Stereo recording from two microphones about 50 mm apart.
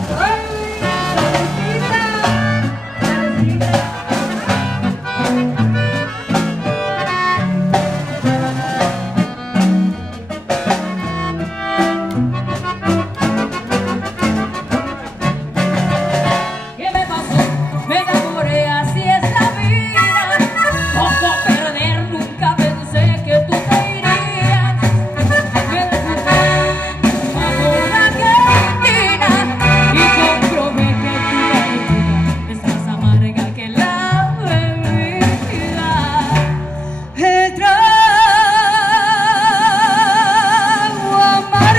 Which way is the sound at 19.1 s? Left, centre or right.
Left.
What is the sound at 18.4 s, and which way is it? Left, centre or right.
Music, left.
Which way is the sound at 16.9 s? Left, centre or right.
Left.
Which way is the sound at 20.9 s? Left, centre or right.
Left.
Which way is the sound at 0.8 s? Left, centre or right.
Centre.